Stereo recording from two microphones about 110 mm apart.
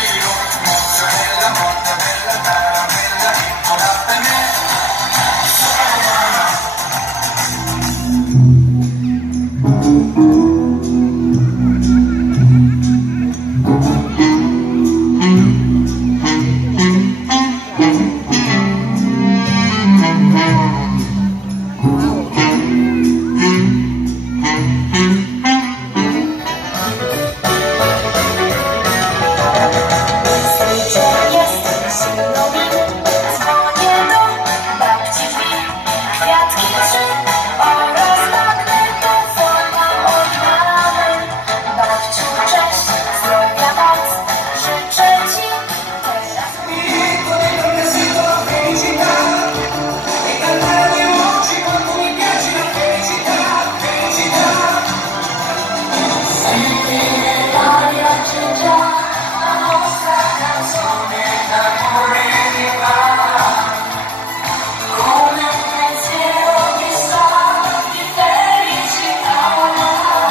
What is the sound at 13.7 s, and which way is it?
Music, 20° left (ahead or behind).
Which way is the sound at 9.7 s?
20° left (ahead or behind).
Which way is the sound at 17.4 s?
20° left (ahead or behind).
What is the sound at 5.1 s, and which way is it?
Music, 20° left (ahead or behind).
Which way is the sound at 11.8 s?
20° left (ahead or behind).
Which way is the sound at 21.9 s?
15° left (ahead or behind).